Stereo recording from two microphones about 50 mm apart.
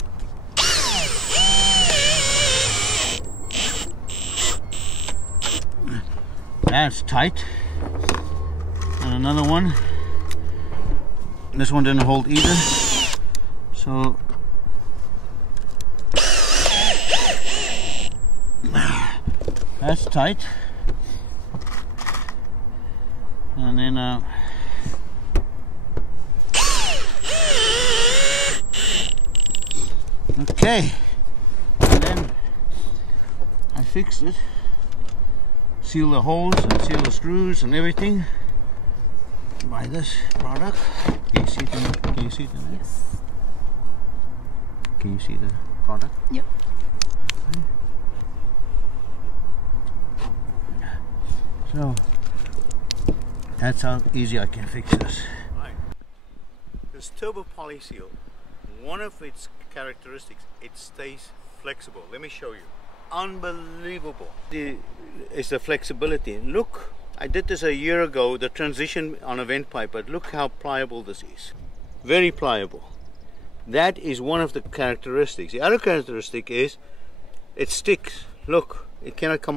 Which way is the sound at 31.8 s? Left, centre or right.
Left.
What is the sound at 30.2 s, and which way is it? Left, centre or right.
Speech, centre.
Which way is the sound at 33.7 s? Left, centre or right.
Centre.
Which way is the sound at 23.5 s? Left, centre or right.
Centre.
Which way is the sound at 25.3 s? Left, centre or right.
Left.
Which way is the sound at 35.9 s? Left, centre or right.
Centre.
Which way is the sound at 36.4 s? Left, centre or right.
Centre.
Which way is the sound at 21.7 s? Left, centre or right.
Left.